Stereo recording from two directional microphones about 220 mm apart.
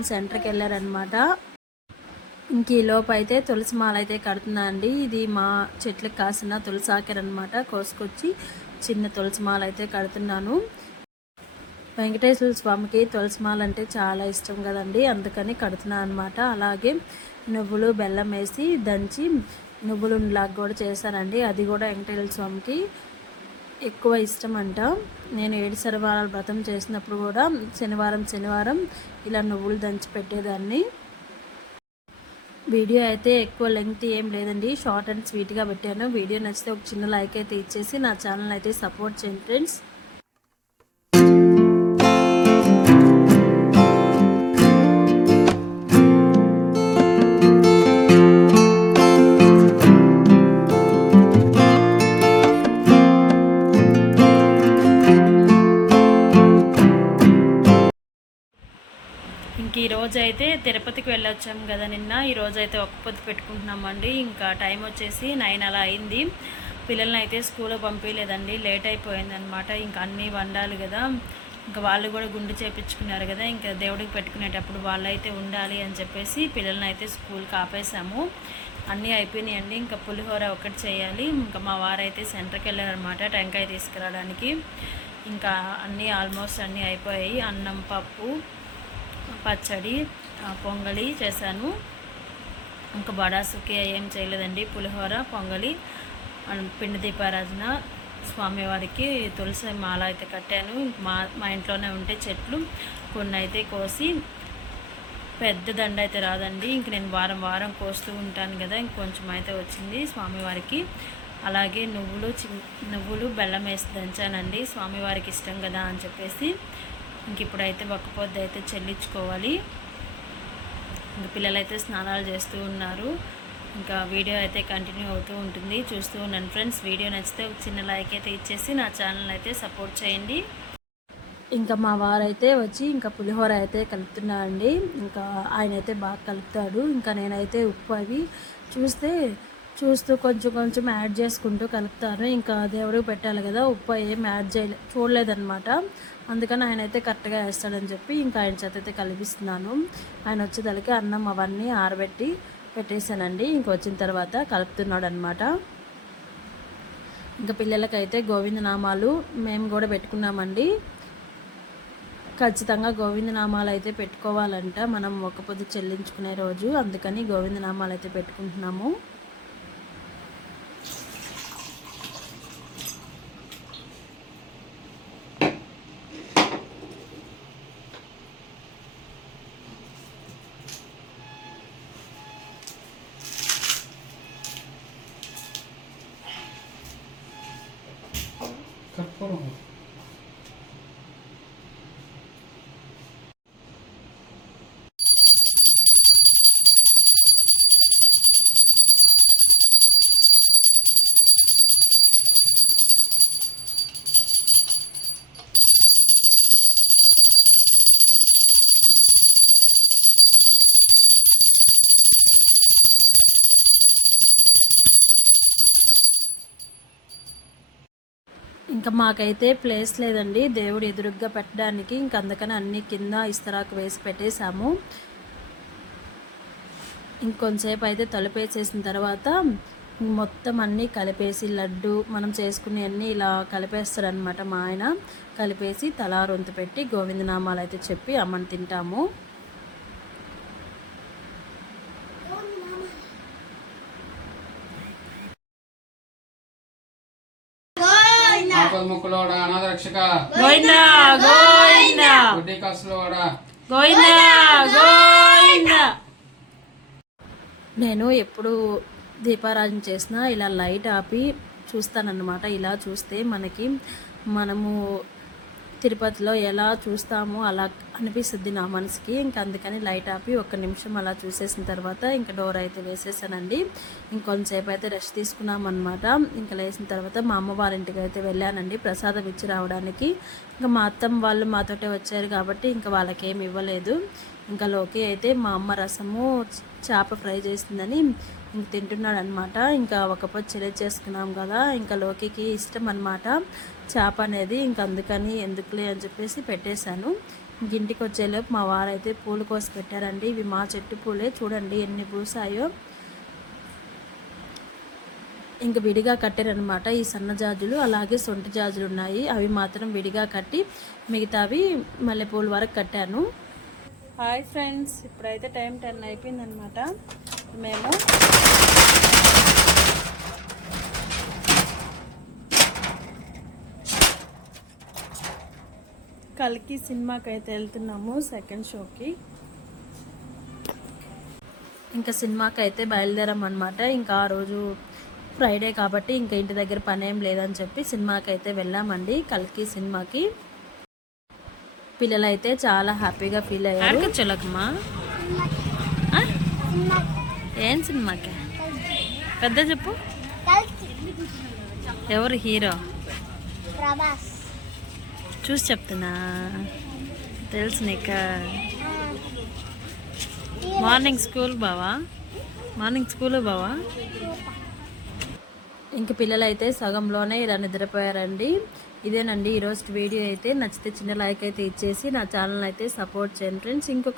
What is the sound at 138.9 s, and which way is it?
A woman's voice, 15° left (ahead or behind).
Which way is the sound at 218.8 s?
15° left (ahead or behind).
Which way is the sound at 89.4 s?
10° right (ahead or behind).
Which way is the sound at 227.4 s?
20° left (ahead or behind).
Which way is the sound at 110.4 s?
10° right (ahead or behind).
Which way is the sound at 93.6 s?
10° right (ahead or behind).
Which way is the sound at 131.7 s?
20° left (ahead or behind).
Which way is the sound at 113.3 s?
10° right (ahead or behind).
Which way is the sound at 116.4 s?
10° right (ahead or behind).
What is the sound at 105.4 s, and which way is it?
Speech, 10° right (ahead or behind).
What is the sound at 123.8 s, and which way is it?
Speech, 10° right (ahead or behind).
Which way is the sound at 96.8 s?
10° right (ahead or behind).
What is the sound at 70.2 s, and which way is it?
Speech, 10° right (ahead or behind).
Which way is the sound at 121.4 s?
10° right (ahead or behind).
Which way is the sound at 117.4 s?
10° right (ahead or behind).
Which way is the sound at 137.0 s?
15° left (ahead or behind).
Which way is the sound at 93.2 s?
10° right (ahead or behind).